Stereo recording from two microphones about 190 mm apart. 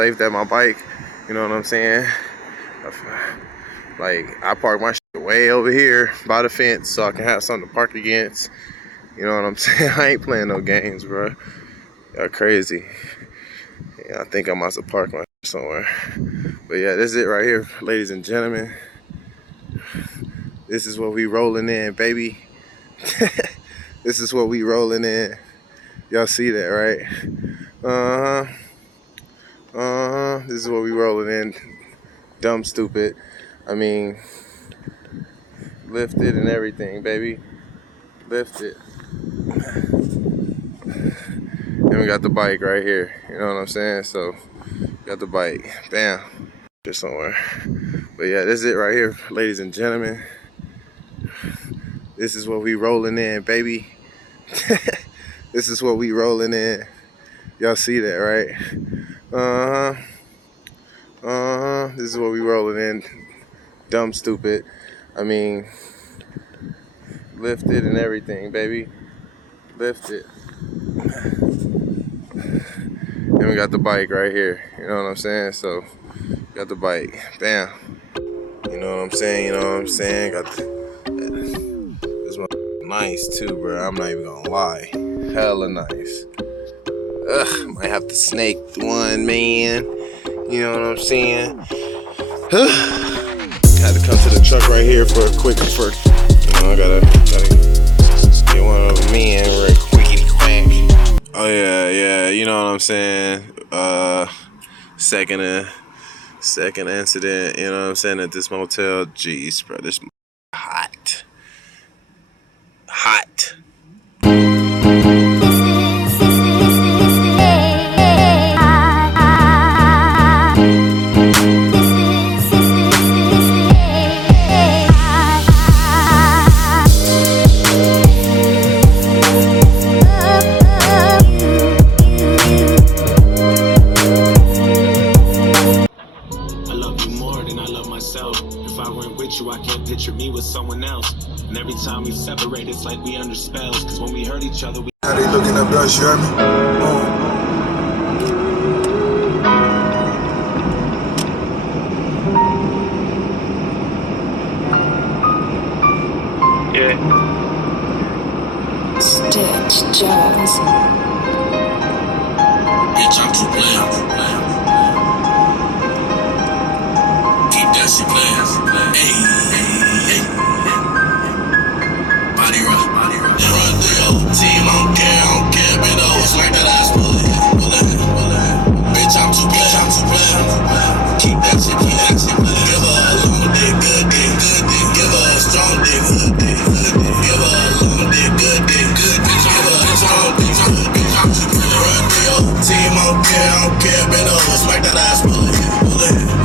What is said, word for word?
Saved at my bike, you know what I'm saying? Like, I park my shit way over here by the fence so I can have something to park against. You know what I'm saying? I ain't playing no games, bro. Y'all crazy. Yeah, I think I must have parked my shit somewhere. But yeah, this is it right here, ladies and gentlemen. This is what we rolling in, baby. This is what we rolling in. Y'all see that, right? Uh-huh. Uh-huh. This is what we rolling in. Dumb stupid. I mean, lifted and everything, baby. Lifted. And we got the bike right here. You know what I'm saying? So, got the bike. Bam. Just somewhere. But yeah, this is it right here, ladies and gentlemen. This is what we rolling in, baby. This is what we rolling in. Y'all see that, right? Uh-huh. Uh-huh. This is what we rolling in. Dumb stupid. I mean, lifted and everything, baby. Lifted. And we got the bike right here. You know what I'm saying? So, got the bike. Bam. You know what I'm saying? You know what I'm saying? Got the, this one nice too, bro. I'm not even gonna lie. Hella nice. Ugh, might have to snake one, man. You know what I'm saying? Had to come to the truck right here for a quick, for you know, I gotta, gotta get one of them in real quickity quick. Oh yeah, yeah, you know what I'm saying? Uh, second, uh, second incident, you know what I'm saying, at this motel. Jeez, bro, this hot, hot. I can't picture me with someone else. And every time we separate, it's like we under spells. Cause when we hurt each other, we how they looking up us, you heard me? Oh. Yeah. Stitch Jones. Bitch, I'm too playing. Keep that shit playing. Hey, hey, hey. Body rock, body rock. They run the whole team, I don't care, I don't care. Been always like that ass bullet, bullet, bullet. Bitch, I'm too bad, I'm too bad. Keep that shit, keep that shit. Give her a long dick, good dick, good dick. Give her a strong dick, good dick, good dick. Give her a long dick, good dick, good dick. Give her a strong dick, good dick. Bitch, I'm too bad. Run the whole team, I don't care, I don't care. Been always like that ass bullet, bullet.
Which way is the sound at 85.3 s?
20° right (ahead or behind).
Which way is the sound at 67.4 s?
Centre (ahead or behind).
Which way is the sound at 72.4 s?
15° left (ahead or behind).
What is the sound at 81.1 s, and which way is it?
Music, 25° left (ahead or behind).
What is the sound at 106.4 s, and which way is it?
Speech, 15° right (ahead or behind).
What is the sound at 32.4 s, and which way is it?
Speech, 5° right (ahead or behind).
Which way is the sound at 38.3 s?
10° left (ahead or behind).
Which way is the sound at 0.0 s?
20° left (ahead or behind).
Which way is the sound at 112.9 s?
Centre (ahead or behind).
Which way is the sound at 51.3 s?
5° left (ahead or behind).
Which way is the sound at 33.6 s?
20° right (ahead or behind).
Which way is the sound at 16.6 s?
25° left (ahead or behind).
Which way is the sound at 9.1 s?
15° left (ahead or behind).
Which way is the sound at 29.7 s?
15° left (ahead or behind).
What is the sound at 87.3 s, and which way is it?
Speech, 10° right (ahead or behind).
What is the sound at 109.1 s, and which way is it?
Speech, 20° left (ahead or behind).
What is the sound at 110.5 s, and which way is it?
Whispering, 10° left (ahead or behind).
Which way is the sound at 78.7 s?
5° left (ahead or behind).